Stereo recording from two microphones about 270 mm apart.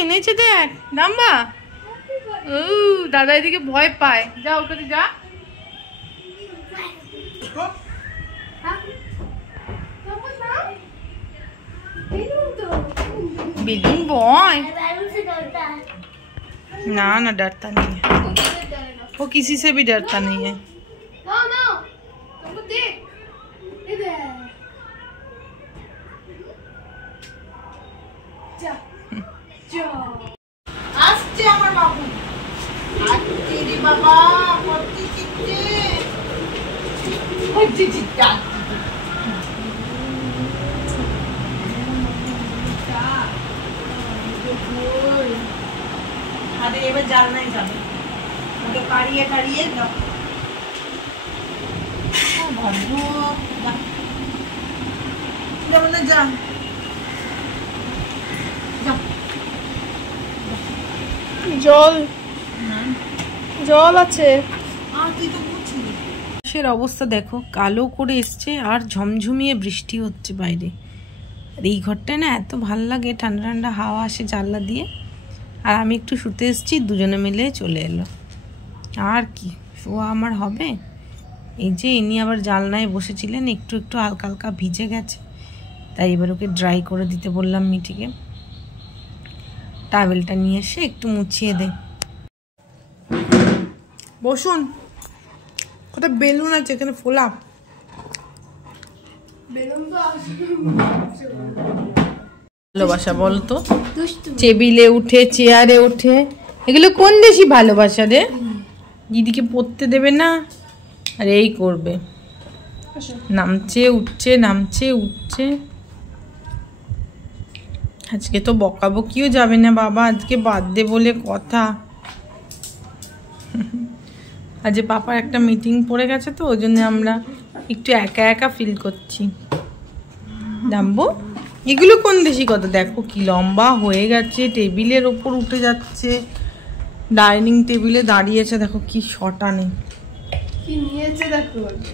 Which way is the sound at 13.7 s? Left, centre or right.
Centre.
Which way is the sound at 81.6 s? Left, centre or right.
Left.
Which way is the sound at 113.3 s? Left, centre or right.
Centre.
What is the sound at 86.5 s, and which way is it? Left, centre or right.
A woman's voice, centre.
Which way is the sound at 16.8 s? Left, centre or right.
Centre.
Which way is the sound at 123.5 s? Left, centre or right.
Centre.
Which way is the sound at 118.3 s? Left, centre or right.
Centre.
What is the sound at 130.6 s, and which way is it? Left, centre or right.
A woman's voice, centre.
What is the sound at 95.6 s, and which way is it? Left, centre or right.
Speech, centre.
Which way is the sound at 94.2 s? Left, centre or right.
Centre.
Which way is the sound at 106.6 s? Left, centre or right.
Centre.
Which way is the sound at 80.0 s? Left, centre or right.
Centre.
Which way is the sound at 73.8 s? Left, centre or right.
Centre.